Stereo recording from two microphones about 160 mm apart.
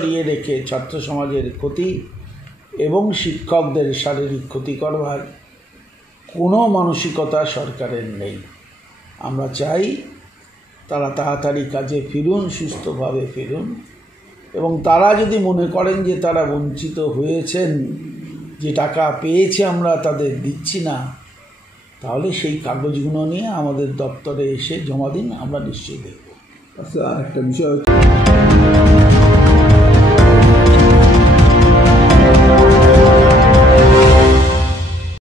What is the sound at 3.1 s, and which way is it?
Speech, 10° left (ahead or behind).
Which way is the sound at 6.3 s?
10° left (ahead or behind).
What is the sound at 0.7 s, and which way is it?
Speech, 10° left (ahead or behind).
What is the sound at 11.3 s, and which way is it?
Speech, 35° left (ahead or behind).